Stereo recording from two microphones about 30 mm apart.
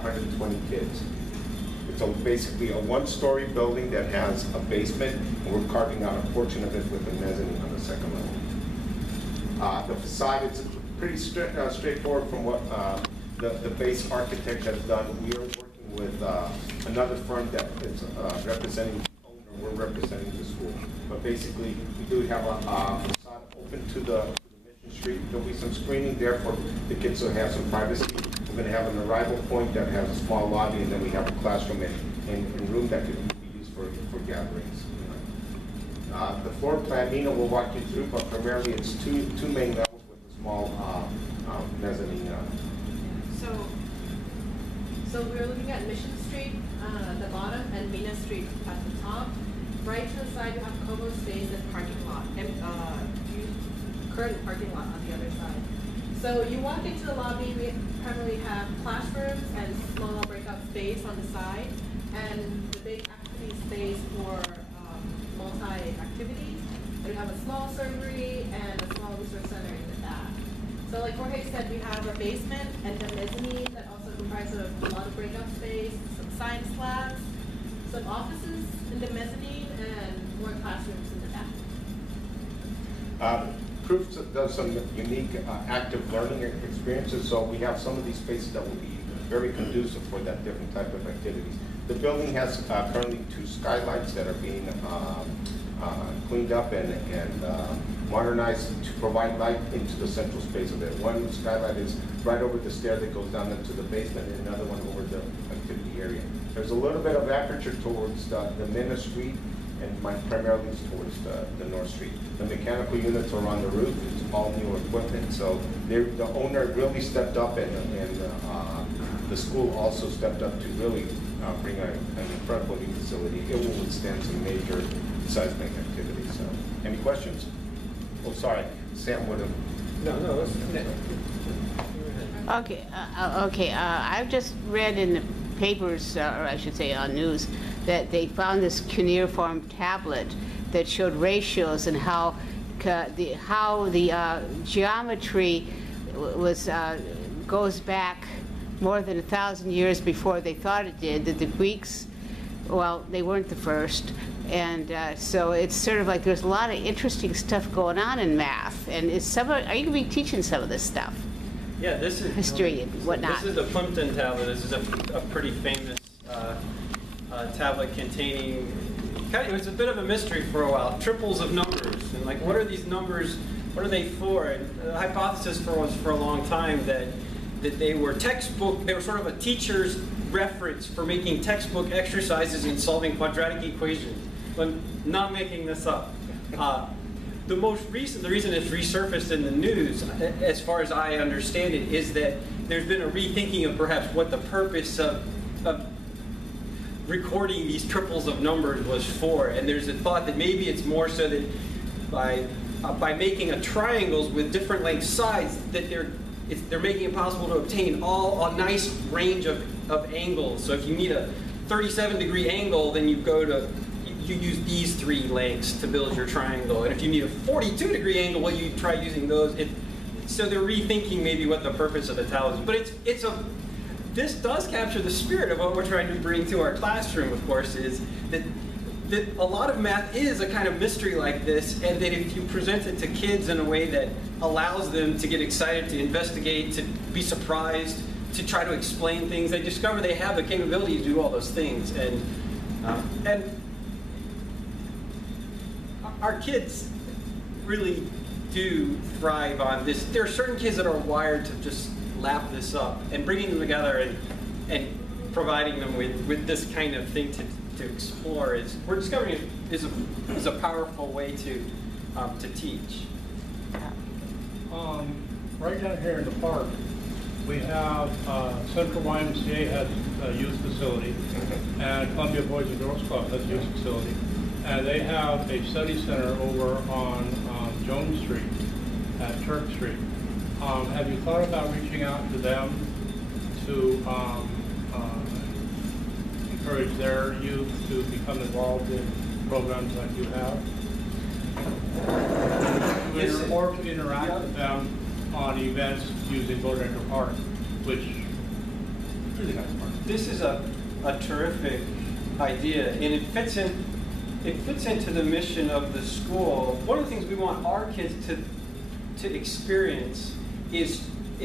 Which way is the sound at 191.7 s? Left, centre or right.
Centre.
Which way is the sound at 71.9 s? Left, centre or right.
Centre.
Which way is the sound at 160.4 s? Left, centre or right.
Centre.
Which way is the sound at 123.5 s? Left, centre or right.
Centre.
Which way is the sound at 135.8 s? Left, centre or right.
Centre.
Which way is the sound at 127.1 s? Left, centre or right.
Centre.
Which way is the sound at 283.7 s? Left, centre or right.
Centre.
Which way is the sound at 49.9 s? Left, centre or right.
Centre.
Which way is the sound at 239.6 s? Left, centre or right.
Centre.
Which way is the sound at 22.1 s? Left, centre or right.
Centre.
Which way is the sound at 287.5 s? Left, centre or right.
Centre.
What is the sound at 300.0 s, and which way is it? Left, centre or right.
Speech, centre.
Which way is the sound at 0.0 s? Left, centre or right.
Centre.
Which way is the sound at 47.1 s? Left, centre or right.
Centre.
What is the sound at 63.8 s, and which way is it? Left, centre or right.
Vehicle, centre.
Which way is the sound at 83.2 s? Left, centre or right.
Centre.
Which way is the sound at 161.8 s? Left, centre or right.
Left.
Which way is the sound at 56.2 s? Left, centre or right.
Centre.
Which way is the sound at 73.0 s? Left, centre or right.
Centre.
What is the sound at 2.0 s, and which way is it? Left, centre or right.
A man's voice, left.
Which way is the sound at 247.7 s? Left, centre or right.
Centre.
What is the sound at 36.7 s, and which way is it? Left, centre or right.
A man's voice, centre.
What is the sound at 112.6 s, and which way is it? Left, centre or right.
A man's voice, centre.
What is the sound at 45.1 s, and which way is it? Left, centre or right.
A man's voice, centre.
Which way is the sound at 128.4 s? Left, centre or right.
Centre.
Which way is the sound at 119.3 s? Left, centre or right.
Left.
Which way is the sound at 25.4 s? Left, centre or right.
Centre.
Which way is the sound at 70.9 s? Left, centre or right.
Centre.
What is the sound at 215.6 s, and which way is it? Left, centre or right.
A man's voice, centre.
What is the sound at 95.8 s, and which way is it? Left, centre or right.
A man's voice, centre.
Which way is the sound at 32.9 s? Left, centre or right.
Centre.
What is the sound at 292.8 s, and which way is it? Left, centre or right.
Speech, centre.